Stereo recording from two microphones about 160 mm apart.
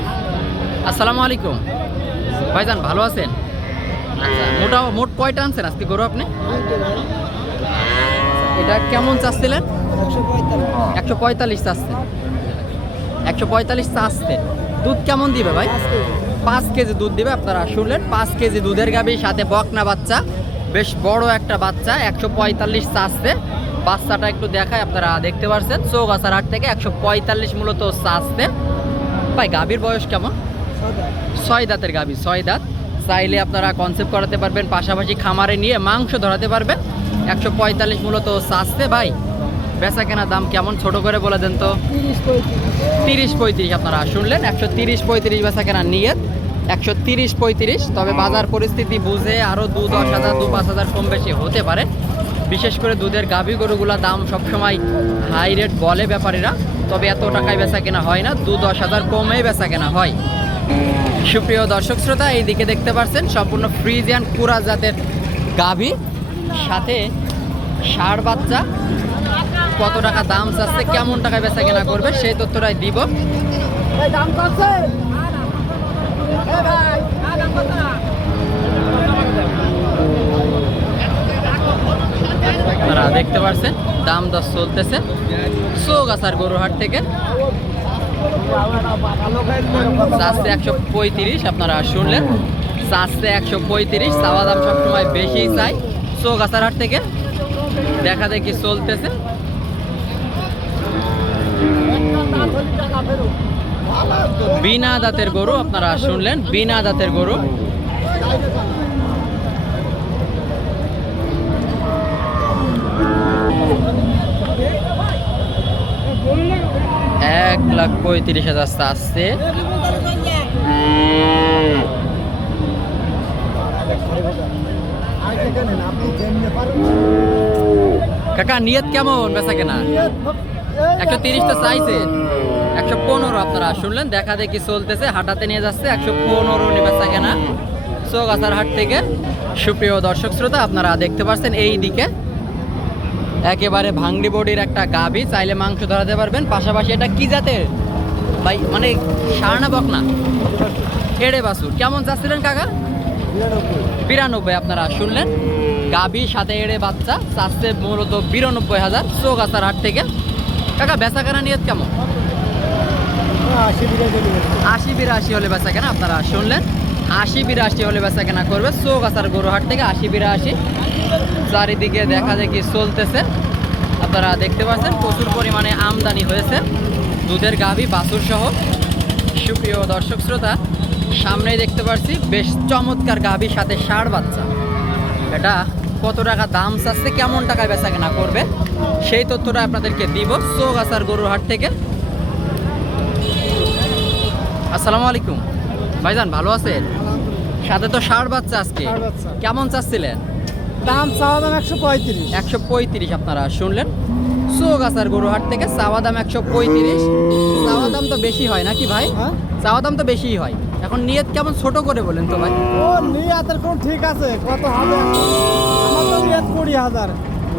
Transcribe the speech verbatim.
আসসালামু আলাইকুম ভাইজান, ভালো আছেন? আচ্ছা, মোটা মোট কয়টা আনছেন আজকে গরু আপনি? এটা কেমন চাচ্ছিলেন? একশো পঁয়তাল্লিশ চাচ্ছেন। একশো পঁয়তাল্লিশ চাচ্ছেন। দুধ কেমন দিবে ভাই? পাঁচ কেজি দুধ দিবে। আপনারা শুনলেন, পাঁচ কেজি দুধের গাভী, সাথে বকনা বাচ্চা, বেশ বড় একটা বাচ্চা। একশো পঁয়তাল্লিশ চাচ্ছে। বাচ্চাটা একটু দেখায়, আপনারা দেখতে পাচ্ছেন চৌগাছার হাট থেকে একশো পঁয়তাল্লিশ মূলত চাচ্ছে। ভাই গাভীর বয়স কেমন? ছয় দাঁতের গাভী, ছয় দাঁত। চাইলে আপনারা কনসেপ্ট করাতে পারবেন, পাশাপাশি খামারে নিয়ে মাংস ধরাতে পারবেন। একশো পঁয়তাল্লিশ মূলত চাচ্ছে। ভাই বেচা কেনা দাম কেমন ছোট করে বলে দেন তো? তিরিশ পঁয়ত্রিশ। আপনারা শুনলেন, একশো তিরিশ পঁয়ত্রিশ বেচা কেনা নিয়ে, একশো তিরিশ পঁয়ত্রিশ। তবে বাজার পরিস্থিতি বুঝে আরও দু দশ হাজার দু পাঁচ হাজার কম বেশি হতে পারে। বিশেষ করে দুধের গাভী গরুগুলা দাম সবসময় হাই রেট বলে ব্যাপারীরা, তবে এত টাকায় বেচা কেনা হয় না, দু দশ হাজার কমেই বেচা কেনা হয়। সুপ্রিয় দর্শক শ্রোতা, এইদিকে দেখতে পাচ্ছেন সম্পূর্ণ ফ্রিজিয়ান কুরা জাতের গাভী, সাথে ষাঁড় বাচ্চা। কত টাকা দাম চাচ্ছে, কেমন টাকায় বেচা কেনা করবে সেই তথ্যটাই দিব। আপনারা দেখতে পাচ্ছেন দাম দশ চলতেছে চৌগাছার গরুহাট থেকে। চাচ্ছে একশো পঁয়ত্রিশ। আপনারা শুনলেন, চাচ্ছে একশো পঁয়ত্রিশ। চাওয়া দাম সবসময় বেশি চাই চৌগাছার হাট থেকে। দেখা দেখি চলতেছে। বিনা দাঁতের গরু, আপনারা শুনলেন, বিনা দাঁতের গরু। এক লাখ পঁয়ত্রিশ হাজার চাচ্ছে। কাকা নিয়ত কেমন বেচা কেনা? একশো তিরিশ তো চাইছে, একশো পনেরো। আপনারা শুনলেন, দেখা দেখি চলতেছে, হাটাতে নিয়ে যাচ্ছে। একশো পনেরো বেচা কেনা চৌগাছার হাট থেকে। সুপ্রিয় দর্শক শ্রোতা, আপনারা দেখতে পাচ্ছেন এই দিকে একেবারে ভাঙড়ি বডির একটা গাভী, চাইলে মাংস ধরাতে পারবেন। পাশাপাশি এটা কি জাতের ভাই, মানে ষাঁড় না বকনা? এড়ে বাছুর। কেমন চাচ্ছিলেন কাকা? বিরানব্বই। আপনারা শুনলেন, গাভী সাথে এড়ে বাচ্চা, চাচ্ছে মূলত বিরানব্বই হাজার চৌগাছার হাট থেকে। কাকা বেচা কেনা নিয়ত কেমন? আশি বিরাশি হলে বেচা কেনা। আপনারা শুনলেন, আশি বিরাশি হলে বেচা কেনা করবে চৌগাছার গরুহাট থেকে। আশি বিরাশি। চারিদিকে দেখা দেখি চলতেছে, আপনারা দেখতে পাচ্ছেন প্রচুর পরিমাণে আমদানি হয়েছে দুধের গাভী বাছুর সহ। সুপ্রিয় দর্শক শ্রোতা, সামনেই দেখতে পাচ্ছি বেশ চমৎকার গাভীর সাথে ষাঁড় বাচ্চা। এটা কত টাকা দাম চাচ্ছে, কেমন টাকায় বেচা কেনা করবে সেই তথ্যটা আপনাদেরকে দিব চৌগাছার গরুহাট থেকে। আসসালামু আলাইকুম ভাইজান, ভালো আছেন? সাথে তো ষাঁড় বাচ্চা আজকে, কেমন চাচ্ছিলেন? দাম চাওয়া দাম একশো পঁয়ত্রিশ। একশো পঁয়ত্রিশ। আপনারা শুনলেন, চৌগাছার গরুহাট থেকে চাওয়া দাম একশো পঁয়ত্রিশ। চাওয়া দাম তো বেশি হয় নাকি ভাই? চাওয়া দাম তো বেশিই হয়। এখন নিয়ত কেমন ছোট করে বলেন তো ভাই? ও নিয়তের কোন ঠিক আছে, কত হবে? আমার তো নিয়ত কুড়ি হাজার।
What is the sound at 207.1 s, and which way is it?
Cattle, 30° left (ahead or behind).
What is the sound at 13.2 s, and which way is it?
Speech, centre (ahead or behind).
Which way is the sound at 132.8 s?
5° left (ahead or behind).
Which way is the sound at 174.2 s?
10° left (ahead or behind).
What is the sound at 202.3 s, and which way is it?
Speech, centre (ahead or behind).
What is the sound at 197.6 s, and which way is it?
Speech, 10° right (ahead or behind).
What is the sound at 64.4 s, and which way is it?
Speech, 20° left (ahead or behind).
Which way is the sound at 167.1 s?
10° left (ahead or behind).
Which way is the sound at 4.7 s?
5° left (ahead or behind).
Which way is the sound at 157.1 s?
5° right (ahead or behind).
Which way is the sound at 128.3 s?
10° left (ahead or behind).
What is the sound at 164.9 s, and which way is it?
Speech, 20° left (ahead or behind).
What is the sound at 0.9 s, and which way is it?
Speech, 10° left (ahead or behind).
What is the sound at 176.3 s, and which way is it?
Speech, 10° left (ahead or behind).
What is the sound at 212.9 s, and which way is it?
Speech, 25° left (ahead or behind).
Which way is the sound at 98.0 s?
10° left (ahead or behind).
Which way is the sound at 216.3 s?
15° left (ahead or behind).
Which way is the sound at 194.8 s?
Centre (ahead or behind).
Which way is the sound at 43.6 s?
5° left (ahead or behind).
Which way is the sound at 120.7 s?
70° left (ahead or behind).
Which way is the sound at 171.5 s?
15° left (ahead or behind).